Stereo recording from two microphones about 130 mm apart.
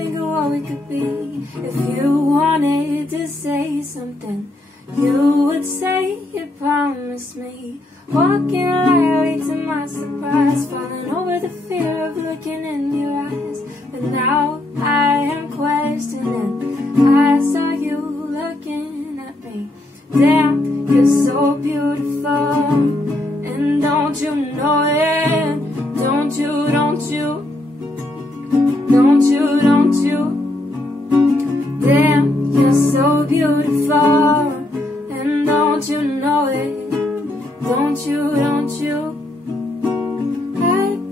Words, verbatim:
Think of what we could be. If you wanted to say something, you would say you promised me. Walking lightly to my surprise, falling over the fear of looking in your eyes. But now I am questioning, I saw you looking at me. Damn, you're so beautiful, and don't you know it? Don't you, don't you, don't you, don't you? Damn, you're so beautiful, and don't you know it? Don't you, don't you?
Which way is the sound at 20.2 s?
20° right (ahead or behind).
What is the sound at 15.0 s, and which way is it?
Music, 20° right (ahead or behind).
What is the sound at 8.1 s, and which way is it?
Music, 15° right (ahead or behind).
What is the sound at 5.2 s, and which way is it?
Music, 15° right (ahead or behind).